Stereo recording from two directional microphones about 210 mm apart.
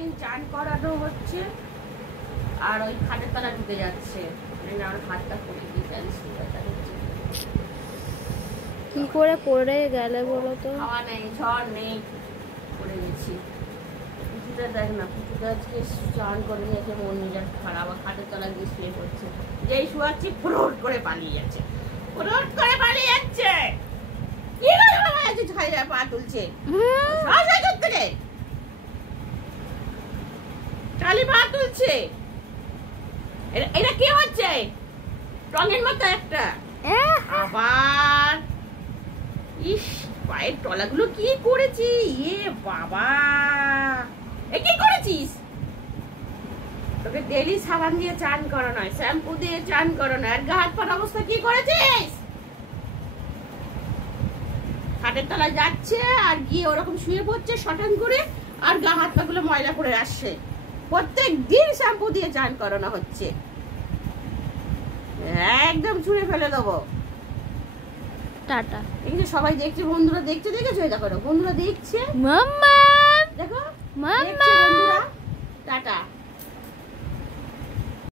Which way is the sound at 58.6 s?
25° right (ahead or behind).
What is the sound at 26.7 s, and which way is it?
A child's voice, 5° left (ahead or behind).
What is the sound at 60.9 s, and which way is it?
A woman's voice, 15° right (ahead or behind).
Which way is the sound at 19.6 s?
15° right (ahead or behind).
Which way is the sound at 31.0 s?
5° right (ahead or behind).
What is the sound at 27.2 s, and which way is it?
Speech, 15° right (ahead or behind).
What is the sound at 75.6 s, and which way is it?
A woman's voice, 15° right (ahead or behind).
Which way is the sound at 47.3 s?
10° right (ahead or behind).